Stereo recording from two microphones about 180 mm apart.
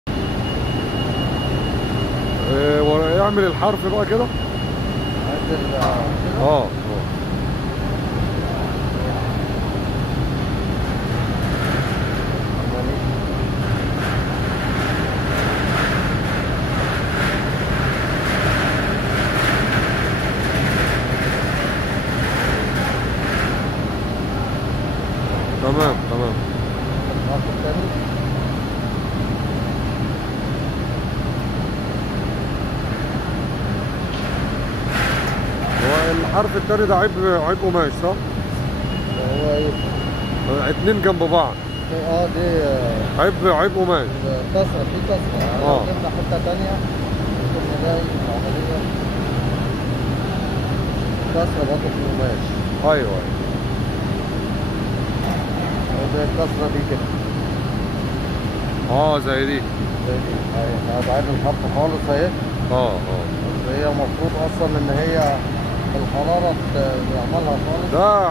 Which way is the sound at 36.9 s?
15° right (ahead or behind).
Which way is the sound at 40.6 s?
25° right (ahead or behind).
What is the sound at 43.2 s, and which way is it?
Speech, 10° right (ahead or behind).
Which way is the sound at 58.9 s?
5° right (ahead or behind).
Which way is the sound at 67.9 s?
10° right (ahead or behind).